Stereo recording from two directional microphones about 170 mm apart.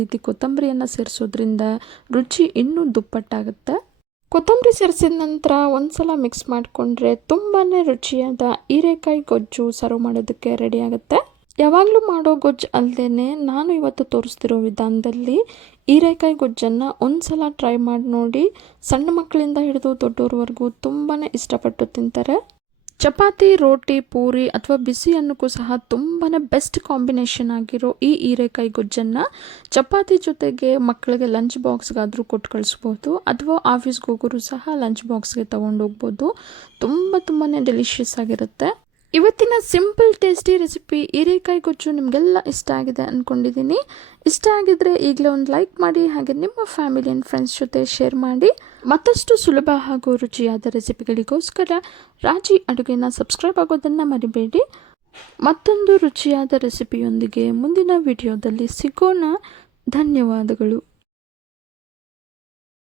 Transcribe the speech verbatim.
ರೀತಿ ಕೊತ್ತಂಬರಿಯನ್ನು ಸೇರಿಸೋದ್ರಿಂದ ರುಚಿ ಇನ್ನೂ ದುಪ್ಪಟ್ಟಾಗುತ್ತೆ. ಕೊತ್ತಂಬರಿ ಸೇರಿಸಿದ ನಂತರ ಒಂದು ಸಲ ಮಿಕ್ಸ್ ಮಾಡಿಕೊಂಡ್ರೆ ತುಂಬಾ ರುಚಿಯಾದ ಹೀರೆಕಾಯಿ ಗೊಜ್ಜು ಸರ್ವ್ ಮಾಡೋದಕ್ಕೆ ರೆಡಿ ಆಗುತ್ತೆ. ಯಾವಾಗಲೂ ಮಾಡೋ ಗೊಜ್ಜು ಅಲ್ಲದೇ ನಾನು ಇವತ್ತು ತೋರಿಸ್ತಿರೋ ವಿಧಾನದಲ್ಲಿ ಹೀರೆಕಾಯಿ ಗೊಜ್ಜನ್ನು ಒಂದು ಸಲ ಟ್ರೈ ಮಾಡಿ ನೋಡಿ. ಸಣ್ಣ ಮಕ್ಕಳಿಂದ ಹಿಡಿದು ದೊಡ್ಡವ್ರವರೆಗೂ ತುಂಬಾ ಇಷ್ಟಪಟ್ಟು ತಿಂತಾರೆ. ಚಪಾತಿ, ರೋಟಿ, ಪೂರಿ ಅಥವಾ ಬಿಸಿ ಅನ್ನಕ್ಕೂ ಸಹ ತುಂಬಾ ಬೆಸ್ಟ್ ಕಾಂಬಿನೇಷನ್ ಆಗಿರೋ ಈ ಹೀರೆಕಾಯಿ ಗೊಜ್ಜನ್ನು ಚಪಾತಿ ಜೊತೆಗೆ ಮಕ್ಕಳಿಗೆ ಲಂಚ್ ಬಾಕ್ಸ್ಗಾದರೂ ಕೊಟ್ಟು ಕಳಿಸ್ಬೋದು ಅಥವಾ ಆಫೀಸ್ಗೆ ಹೋಗೋರು ಸಹ ಲಂಚ್ ಬಾಕ್ಸ್ಗೆ ತೊಗೊಂಡೋಗ್ಬೋದು. ತುಂಬ ತುಂಬಾ ಡೆಲಿಷಿಯಸ್ ಆಗಿರುತ್ತೆ. ಇವತ್ತಿನ ಸಿಂಪಲ್ ಟೇಸ್ಟಿ ರೆಸಿಪಿ ಹೀರೆಕಾಯಿ ಗೊಜ್ಜು ನಿಮಗೆಲ್ಲ ಇಷ್ಟ ಆಗಿದೆ ಅಂದ್ಕೊಂಡಿದ್ದೀನಿ. ಇಷ್ಟ ಆಗಿದ್ರೆ ಈಗಲೇ ಒಂದು ಲೈಕ್ ಮಾಡಿ, ಹಾಗೆ ನಿಮ್ಮ ಫ್ಯಾಮಿಲಿ ಆ್ಯಂಡ್ ಫ್ರೆಂಡ್ಸ್ ಜೊತೆ ಶೇರ್ ಮಾಡಿ. ಮತ್ತಷ್ಟು ಸುಲಭ ಹಾಗೂ ರುಚಿಯಾದ ರೆಸಿಪಿಗಳಿಗೋಸ್ಕರ ರಾಜಿ ಅಡುಗೆನ ಸಬ್ಸ್ಕ್ರೈಬ್ ಆಗೋದನ್ನು ಮರಿಬೇಡಿ. ಮತ್ತೊಂದು ರುಚಿಯಾದ ರೆಸಿಪಿಯೊಂದಿಗೆ ಮುಂದಿನ ವಿಡಿಯೋದಲ್ಲಿ ಸಿಗೋಣ. ಧನ್ಯವಾದಗಳು.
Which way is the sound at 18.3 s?
35° right (ahead or behind).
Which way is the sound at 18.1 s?
25° right (ahead or behind).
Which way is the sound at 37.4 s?
35° right (ahead or behind).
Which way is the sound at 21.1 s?
35° right (ahead or behind).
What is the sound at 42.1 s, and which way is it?
A woman's voice, 40° right (ahead or behind).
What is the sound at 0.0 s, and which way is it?
Speech, 35° right (ahead or behind).